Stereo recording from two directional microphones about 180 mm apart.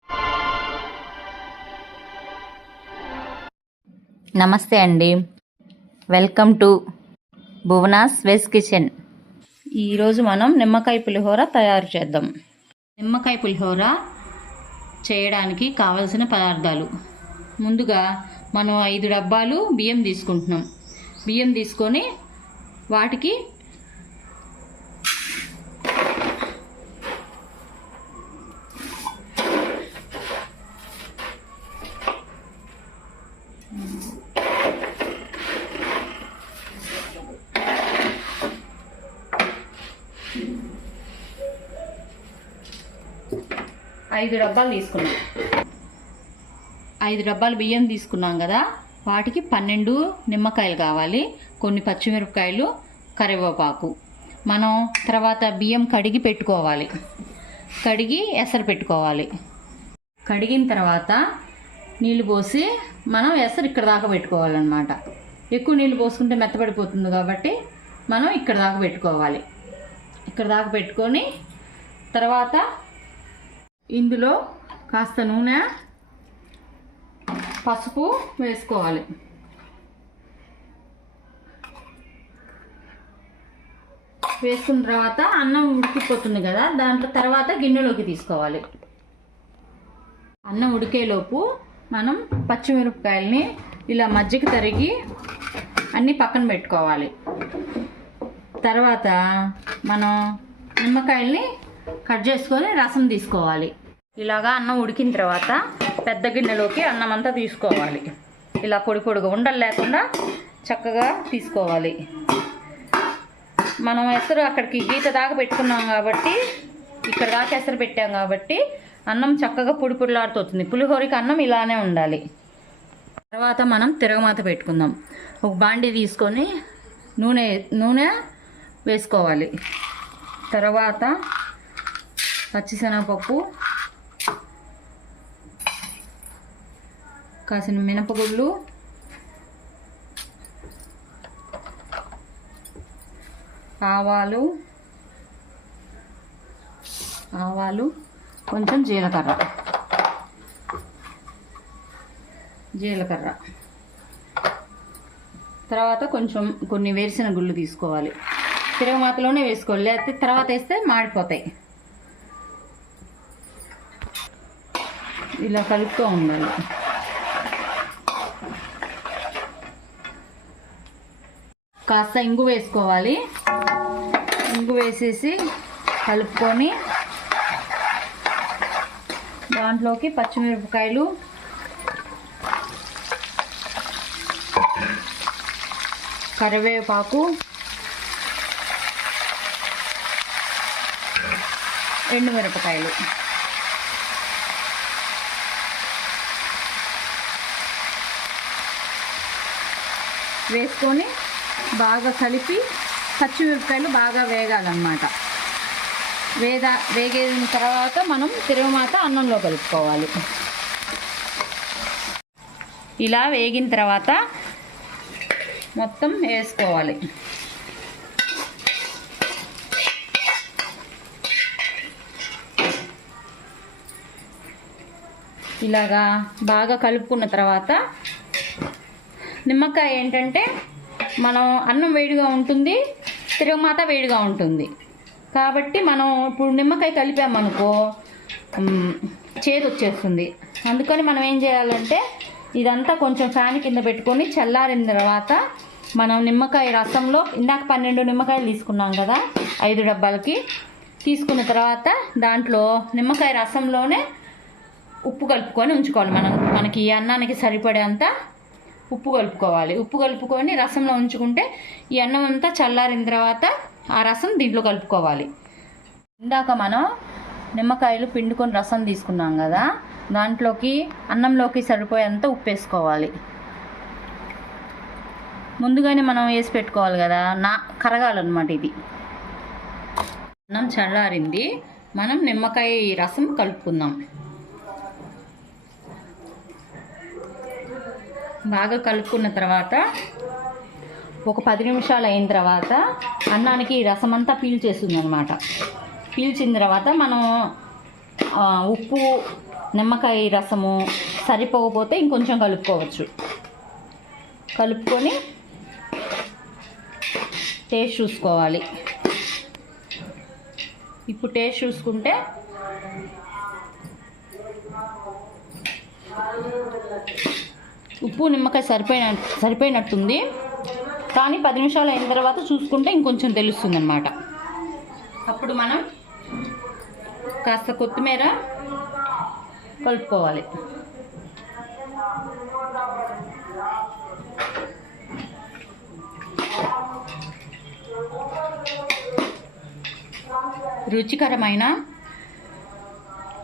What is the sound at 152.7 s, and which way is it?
Speech, 50° right (ahead or behind).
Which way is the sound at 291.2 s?
60° left (ahead or behind).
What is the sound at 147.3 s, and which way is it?
Speech, 45° right (ahead or behind).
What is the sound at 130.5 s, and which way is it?
Speech, 60° right (ahead or behind).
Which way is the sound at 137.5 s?
60° right (ahead or behind).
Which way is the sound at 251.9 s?
55° left (ahead or behind).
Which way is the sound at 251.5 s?
50° left (ahead or behind).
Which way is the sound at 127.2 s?
55° right (ahead or behind).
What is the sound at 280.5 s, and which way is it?
A woman's voice, 75° left (ahead or behind).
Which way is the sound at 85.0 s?
60° right (ahead or behind).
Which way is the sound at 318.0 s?
60° left (ahead or behind).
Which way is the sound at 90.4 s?
50° right (ahead or behind).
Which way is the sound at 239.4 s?
55° left (ahead or behind).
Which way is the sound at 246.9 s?
40° left (ahead or behind).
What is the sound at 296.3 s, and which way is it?
A woman's voice, 45° left (ahead or behind).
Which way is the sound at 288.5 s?
60° left (ahead or behind).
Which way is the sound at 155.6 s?
25° right (ahead or behind).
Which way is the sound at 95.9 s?
60° right (ahead or behind).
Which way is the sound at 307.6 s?
50° left (ahead or behind).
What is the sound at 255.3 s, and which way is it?
A woman's voice, 60° left (ahead or behind).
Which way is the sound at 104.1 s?
Centre (ahead or behind).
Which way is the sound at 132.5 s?
70° right (ahead or behind).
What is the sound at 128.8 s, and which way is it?
Speech, 75° right (ahead or behind).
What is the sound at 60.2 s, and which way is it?
A woman's voice, 65° right (ahead or behind).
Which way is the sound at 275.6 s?
Centre (ahead or behind).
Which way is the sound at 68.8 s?
65° right (ahead or behind).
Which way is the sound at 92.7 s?
65° right (ahead or behind).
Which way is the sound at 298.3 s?
35° left (ahead or behind).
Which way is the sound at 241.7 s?
40° left (ahead or behind).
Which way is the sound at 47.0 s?
55° left (ahead or behind).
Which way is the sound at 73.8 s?
65° right (ahead or behind).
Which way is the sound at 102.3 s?
60° right (ahead or behind).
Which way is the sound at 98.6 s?
70° right (ahead or behind).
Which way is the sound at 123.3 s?
65° right (ahead or behind).